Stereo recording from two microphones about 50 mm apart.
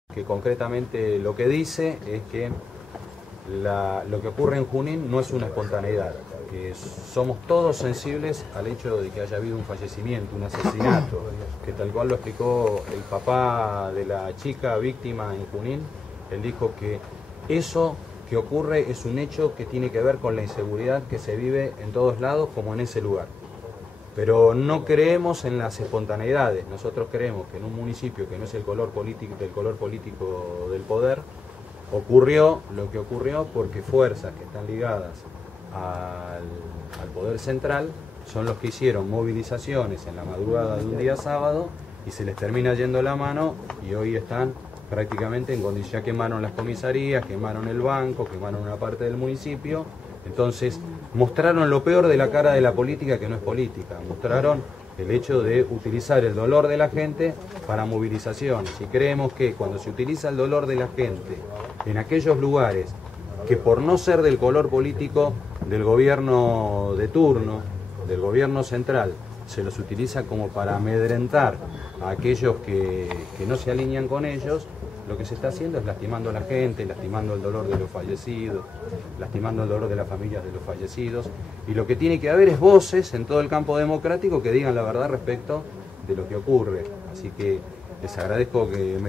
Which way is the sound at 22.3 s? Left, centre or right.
Centre.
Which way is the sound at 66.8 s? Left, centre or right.
Centre.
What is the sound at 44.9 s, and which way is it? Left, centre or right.
Speech, centre.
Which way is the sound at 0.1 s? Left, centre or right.
Centre.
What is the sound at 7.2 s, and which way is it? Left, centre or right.
Speech, centre.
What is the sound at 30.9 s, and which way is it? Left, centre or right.
Speech, centre.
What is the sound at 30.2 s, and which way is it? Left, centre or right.
Speech, right.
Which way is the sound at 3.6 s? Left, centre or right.
Centre.